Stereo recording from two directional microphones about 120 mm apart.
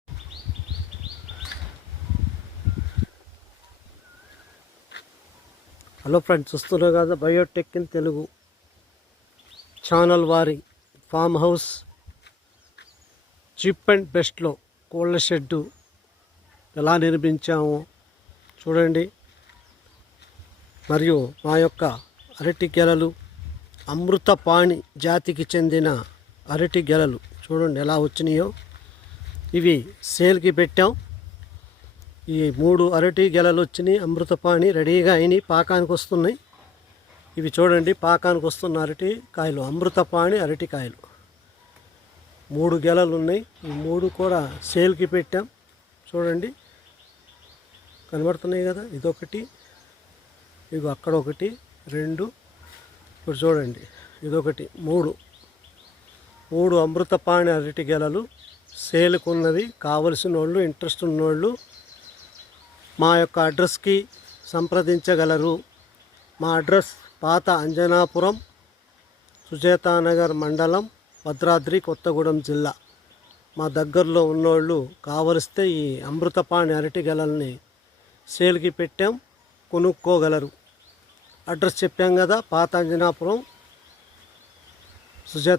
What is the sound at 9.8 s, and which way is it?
Speech, 15° left (ahead or behind).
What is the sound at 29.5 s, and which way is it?
Speech, 15° left (ahead or behind).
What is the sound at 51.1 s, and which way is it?
Speech, 20° left (ahead or behind).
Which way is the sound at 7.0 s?
40° left (ahead or behind).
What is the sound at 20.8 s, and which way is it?
Speech, 15° left (ahead or behind).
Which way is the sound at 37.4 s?
20° left (ahead or behind).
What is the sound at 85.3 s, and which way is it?
A man's voice, 25° left (ahead or behind).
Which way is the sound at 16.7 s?
15° left (ahead or behind).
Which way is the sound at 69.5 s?
25° left (ahead or behind).